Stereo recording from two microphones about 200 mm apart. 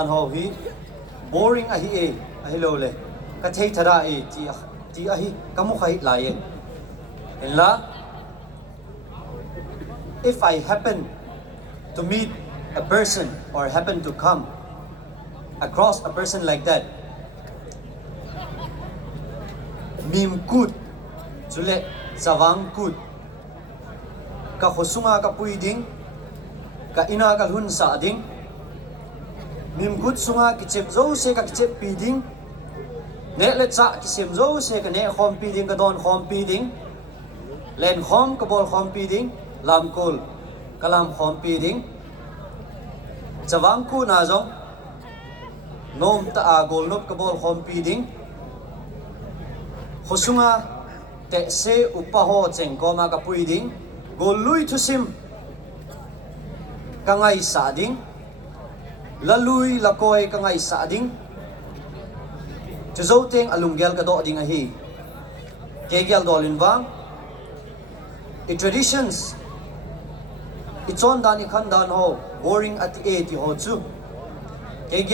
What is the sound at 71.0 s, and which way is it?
Speech, 15° right (ahead or behind).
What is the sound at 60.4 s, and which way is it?
A man's voice, 15° left (ahead or behind).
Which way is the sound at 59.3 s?
15° right (ahead or behind).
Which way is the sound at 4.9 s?
15° left (ahead or behind).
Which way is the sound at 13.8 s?
15° left (ahead or behind).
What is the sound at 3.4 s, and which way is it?
A man's voice, 15° left (ahead or behind).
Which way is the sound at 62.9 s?
15° left (ahead or behind).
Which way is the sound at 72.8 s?
15° left (ahead or behind).